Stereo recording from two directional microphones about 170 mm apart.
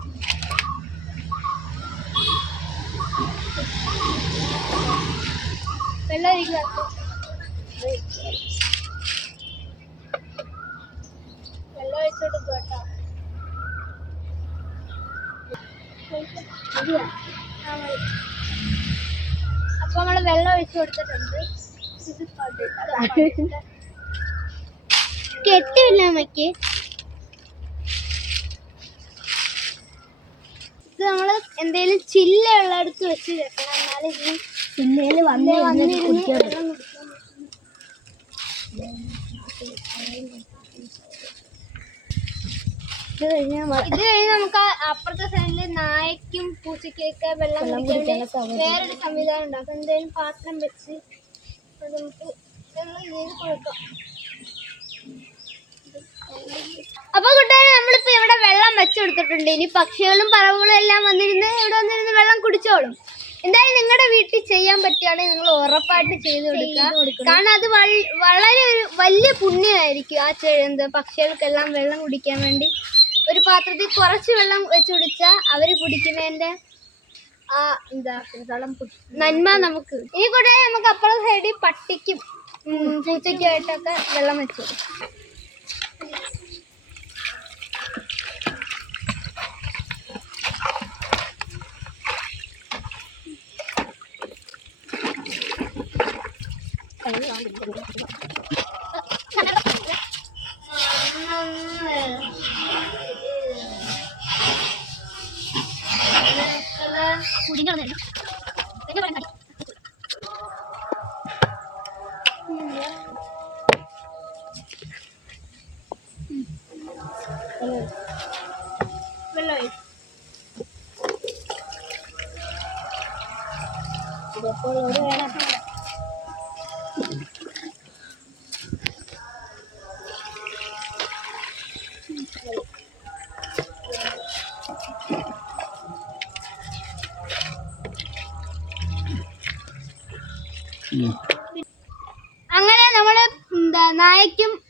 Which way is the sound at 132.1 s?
10° right (ahead or behind).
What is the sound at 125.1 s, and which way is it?
Speech, 65° right (ahead or behind).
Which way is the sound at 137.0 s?
5° right (ahead or behind).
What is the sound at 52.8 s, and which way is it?
A child's voice, 25° right (ahead or behind).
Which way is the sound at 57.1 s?
20° left (ahead or behind).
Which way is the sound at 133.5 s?
15° right (ahead or behind).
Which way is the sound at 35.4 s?
5° left (ahead or behind).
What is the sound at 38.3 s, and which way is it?
Drip, 75° right (ahead or behind).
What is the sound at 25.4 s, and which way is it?
A child's voice, 45° right (ahead or behind).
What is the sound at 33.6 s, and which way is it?
Speech, 50° right (ahead or behind).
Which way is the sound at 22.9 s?
15° right (ahead or behind).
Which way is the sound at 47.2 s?
15° right (ahead or behind).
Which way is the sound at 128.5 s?
10° right (ahead or behind).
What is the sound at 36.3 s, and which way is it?
Speech, 15° right (ahead or behind).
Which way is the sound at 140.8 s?
10° right (ahead or behind).